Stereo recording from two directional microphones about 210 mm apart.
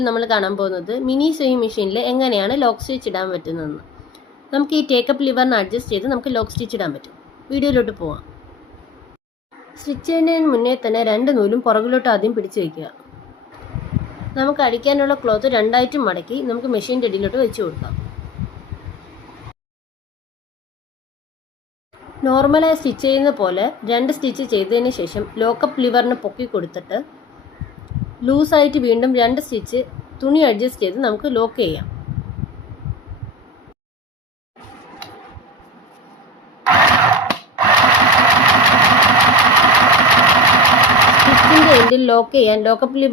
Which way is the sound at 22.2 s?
20° left (ahead or behind).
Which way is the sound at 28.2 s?
20° left (ahead or behind).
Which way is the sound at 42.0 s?
30° left (ahead or behind).